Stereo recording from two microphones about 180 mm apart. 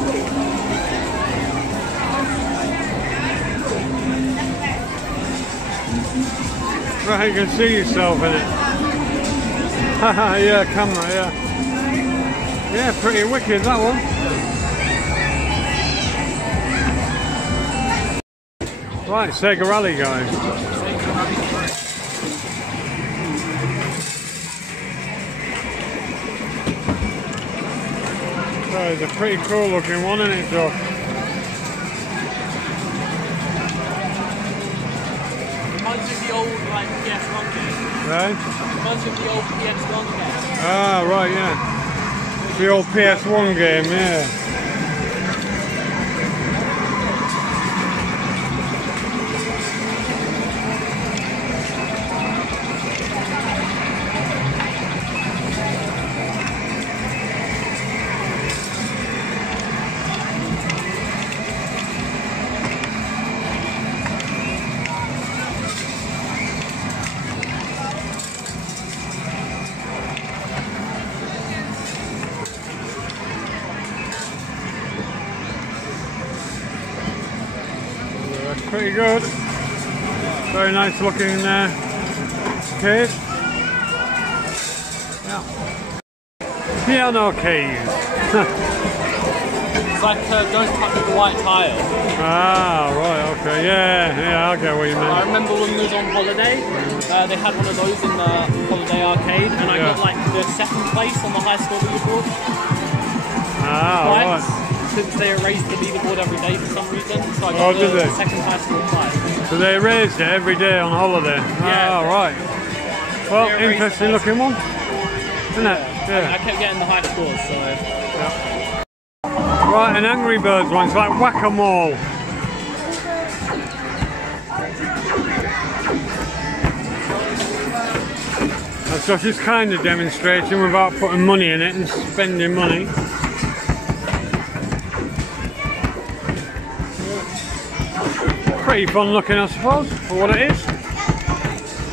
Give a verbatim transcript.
Right, you can see yourself in it. Haha, yeah, camera, yeah. Yeah, pretty wicked that one. Right, Sega Rally guys. So it's a pretty cool looking one, isn't it, Josh? Reminds of the old like P S one game. Right? Reminds of the old P S one game. Ah, right, yeah. The old P S one game, yeah. Pretty good. Very nice looking uh, case. Yeah. Piano case. It's like uh, don't touch the white tile. Ah, right, okay. Yeah, yeah, I get what you mean. I remember when we was on holiday, uh, they had one of those in the holiday arcade, and I yeah. got like the second place on the high score leaderboard. Ah, right. Since they erased the leaderboard every day for some reason, so I got oh, the, the second high school prize. So they erased it every day on holiday? Yeah. Oh, right. Well, interesting looking one, isn't it? Yeah. yeah. I kept getting the high scores, so... Yeah. Right, an Angry Birds one, it's like whack-a-mole. That's Josh's kind of demonstration without putting money in it and spending money. Pretty fun looking, I suppose, for what it is.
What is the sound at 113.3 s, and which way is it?
Speech, 10° right (ahead or behind).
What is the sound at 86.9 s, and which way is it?
Speech, 10° right (ahead or behind).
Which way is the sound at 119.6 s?
5° right (ahead or behind).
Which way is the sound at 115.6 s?
10° right (ahead or behind).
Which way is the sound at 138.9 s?
Centre (ahead or behind).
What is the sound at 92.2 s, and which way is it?
Speech, 10° right (ahead or behind).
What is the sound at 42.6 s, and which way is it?
Speech, 5° right (ahead or behind).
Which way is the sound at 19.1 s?
10° right (ahead or behind).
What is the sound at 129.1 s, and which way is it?
Speech, 5° right (ahead or behind).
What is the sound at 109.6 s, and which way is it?
Speech, 5° right (ahead or behind).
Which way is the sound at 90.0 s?
35° left (ahead or behind).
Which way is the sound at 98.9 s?
40° left (ahead or behind).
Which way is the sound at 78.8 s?
10° right (ahead or behind).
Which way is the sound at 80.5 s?
10° right (ahead or behind).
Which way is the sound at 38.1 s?
10° right (ahead or behind).